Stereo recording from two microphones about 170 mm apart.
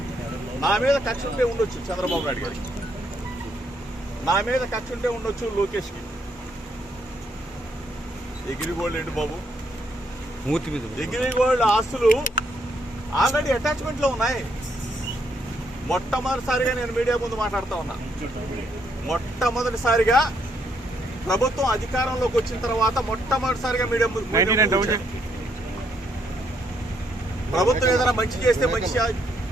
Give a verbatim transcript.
నా మీద కక్ష ఉంటే ఉండొచ్చు చంద్రబాబు నాయుడు గారికి, నా మీద కక్ష ఉంటే ఉండొచ్చు లోకేష్కి. ఎగిరిగోల్డ్ ఏంటి బాబు? మూతి మీద ఎగిరిగోల్డ్ ఆస్తులు ఆల్రెడీ అటాచ్మెంట్లో ఉన్నాయి. మొట్టమొదటిసారిగా నేను మీడియా ముందు మాట్లాడుతూ ఉన్నా. మొట్టమొదటిసారిగా ప్రభుత్వం అధికారంలోకి వచ్చిన తర్వాత మొట్టమొదటిసారిగా మీడియా ముందు ప్రభుత్వం ఏదైనా మంచి చేస్తే మంచి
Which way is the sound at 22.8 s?
Centre (ahead or behind).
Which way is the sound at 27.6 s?
20° left (ahead or behind).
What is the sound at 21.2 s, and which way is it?
Speech, 5° left (ahead or behind).